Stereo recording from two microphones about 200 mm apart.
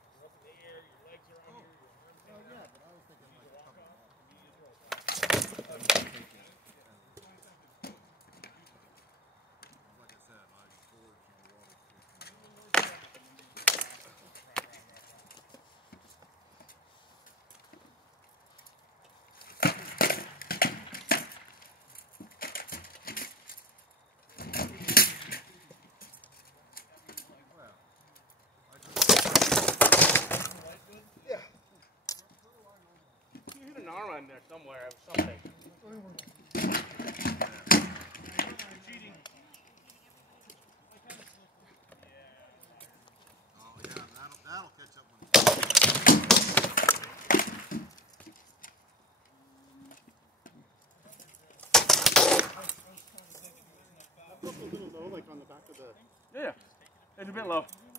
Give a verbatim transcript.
You're up in the air, your legs are on here, your arms are on. Oh, yeah, but I was thinking like coming off. Like I said, like forwards in the water. Arm in there somewhere or something. Cheating. Oh yeah, that'll, that'll catch up when that's a little low, like on the back of the... Yeah, it's a bit low.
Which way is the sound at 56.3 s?
10° left (ahead or behind).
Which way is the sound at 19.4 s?
50° left (ahead or behind).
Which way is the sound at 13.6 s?
50° left (ahead or behind).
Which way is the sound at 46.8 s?
45° left (ahead or behind).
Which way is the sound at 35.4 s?
45° left (ahead or behind).